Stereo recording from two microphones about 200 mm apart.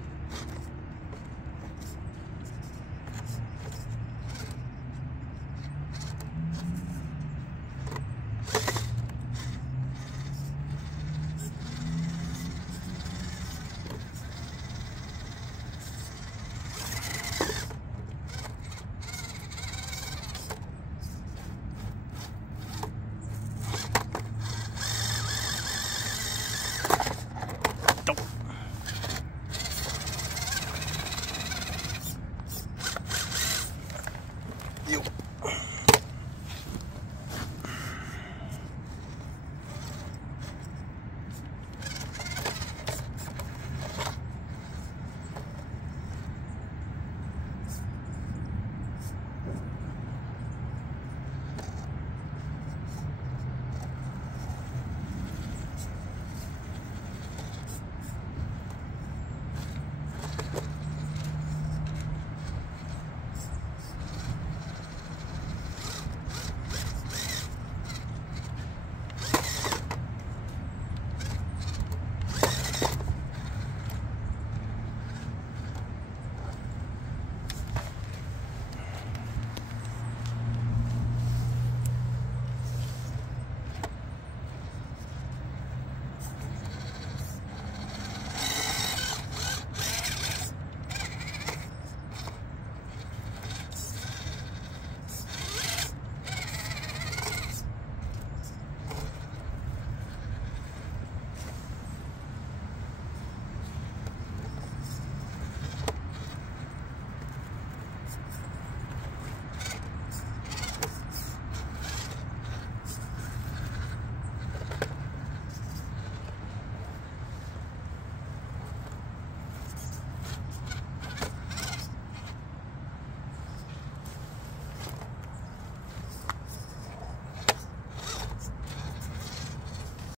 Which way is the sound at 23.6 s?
5° right (ahead or behind).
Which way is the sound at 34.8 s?
20° right (ahead or behind).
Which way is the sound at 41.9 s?
15° right (ahead or behind).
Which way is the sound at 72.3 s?
Centre (ahead or behind).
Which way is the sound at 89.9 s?
Centre (ahead or behind).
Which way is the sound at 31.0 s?
5° right (ahead or behind).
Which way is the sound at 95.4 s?
Centre (ahead or behind).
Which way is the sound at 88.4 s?
Centre (ahead or behind).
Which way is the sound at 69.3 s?
5° right (ahead or behind).